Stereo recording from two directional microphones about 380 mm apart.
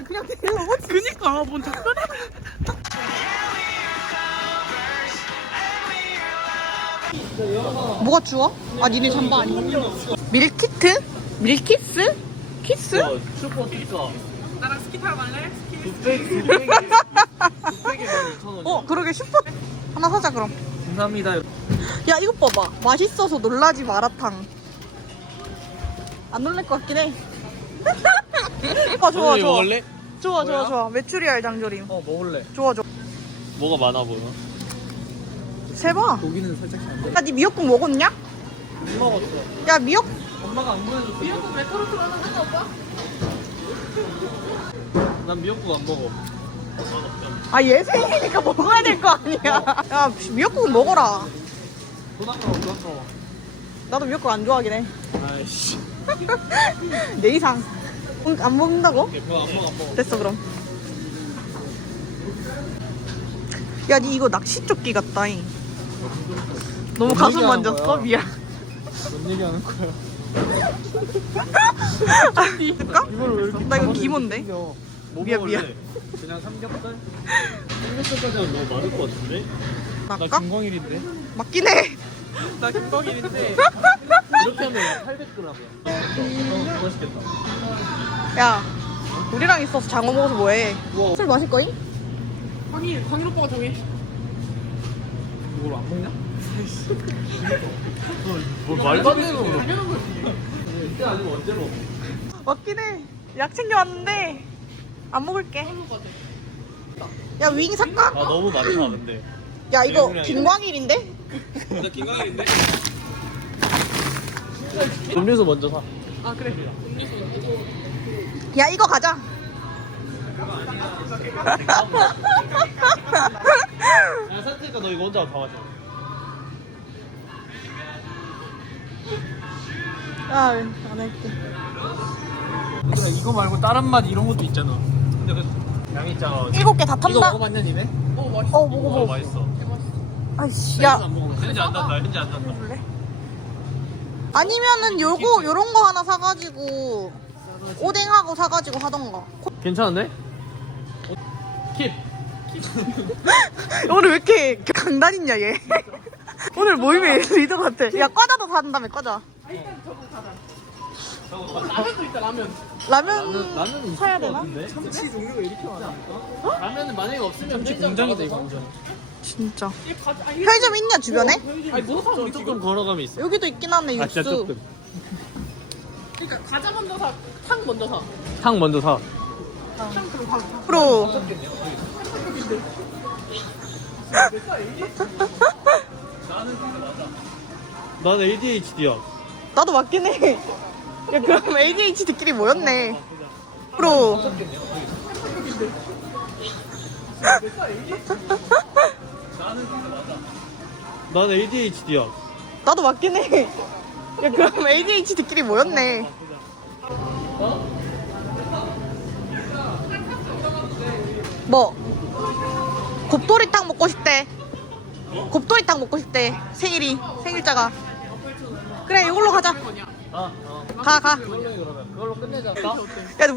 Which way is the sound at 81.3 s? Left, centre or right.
Centre.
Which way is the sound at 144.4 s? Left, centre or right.
Centre.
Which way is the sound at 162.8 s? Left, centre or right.
Centre.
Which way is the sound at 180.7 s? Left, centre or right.
Centre.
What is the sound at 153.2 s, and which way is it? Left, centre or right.
Speech, centre.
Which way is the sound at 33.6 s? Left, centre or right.
Centre.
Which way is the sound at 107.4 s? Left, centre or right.
Centre.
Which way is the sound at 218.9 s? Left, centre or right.
Centre.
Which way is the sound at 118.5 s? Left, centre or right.
Centre.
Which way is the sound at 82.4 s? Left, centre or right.
Centre.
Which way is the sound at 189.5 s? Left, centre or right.
Centre.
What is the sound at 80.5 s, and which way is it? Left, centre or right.
Speech, centre.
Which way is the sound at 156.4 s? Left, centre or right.
Centre.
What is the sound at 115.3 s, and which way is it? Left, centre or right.
Speech, centre.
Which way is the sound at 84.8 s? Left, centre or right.
Centre.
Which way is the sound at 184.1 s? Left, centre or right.
Centre.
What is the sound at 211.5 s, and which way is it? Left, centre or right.
Speech, centre.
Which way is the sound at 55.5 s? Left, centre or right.
Centre.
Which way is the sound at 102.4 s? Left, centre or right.
Centre.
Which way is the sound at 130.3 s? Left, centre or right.
Centre.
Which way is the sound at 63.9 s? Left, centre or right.
Centre.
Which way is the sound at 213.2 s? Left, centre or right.
Centre.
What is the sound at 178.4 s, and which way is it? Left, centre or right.
Speech, centre.